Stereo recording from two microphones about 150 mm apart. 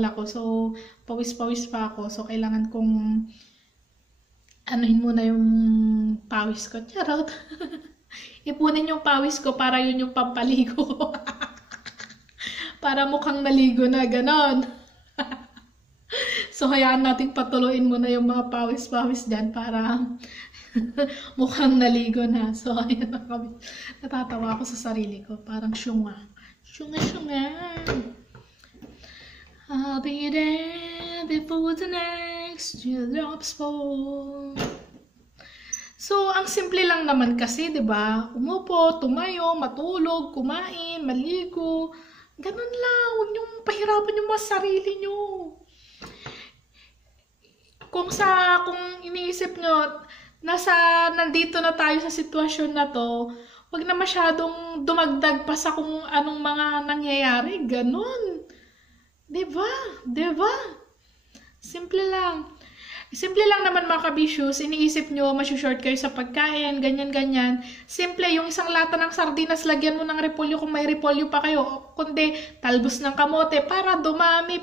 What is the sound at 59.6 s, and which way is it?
A woman's voice, centre (ahead or behind).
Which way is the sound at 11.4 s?
5° left (ahead or behind).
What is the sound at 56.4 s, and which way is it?
A woman's voice, centre (ahead or behind).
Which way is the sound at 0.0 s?
5° left (ahead or behind).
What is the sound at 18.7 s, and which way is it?
A woman's voice, 5° left (ahead or behind).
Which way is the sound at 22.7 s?
5° left (ahead or behind).